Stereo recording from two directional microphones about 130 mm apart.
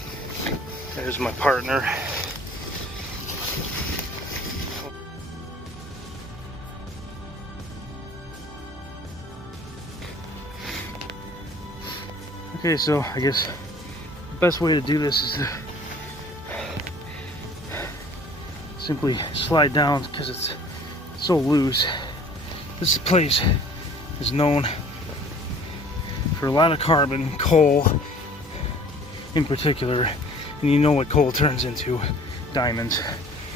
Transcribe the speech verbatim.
There's my partner. Okay, so I guess the best way to do this is to simply slide down because it's so loose. This place is known for a lot of carbon, coal in particular, and you know what coal turns into: diamonds.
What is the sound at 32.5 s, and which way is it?
Speech, 30° left (ahead or behind).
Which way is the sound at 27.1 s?
65° left (ahead or behind).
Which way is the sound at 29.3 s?
45° left (ahead or behind).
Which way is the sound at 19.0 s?
35° left (ahead or behind).